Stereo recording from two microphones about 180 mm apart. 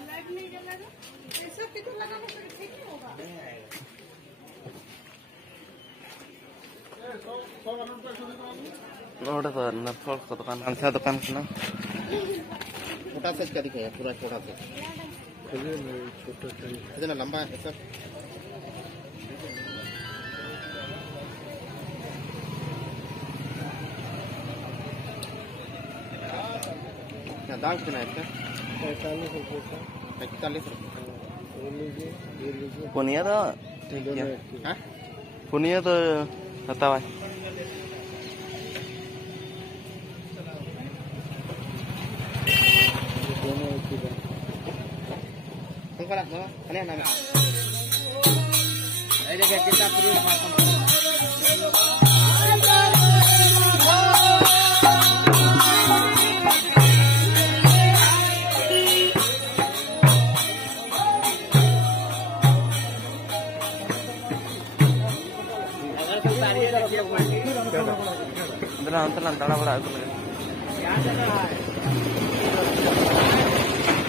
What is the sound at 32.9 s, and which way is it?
Speech, 25° right (ahead or behind).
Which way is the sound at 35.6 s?
5° right (ahead or behind).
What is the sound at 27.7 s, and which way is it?
Speech, 35° right (ahead or behind).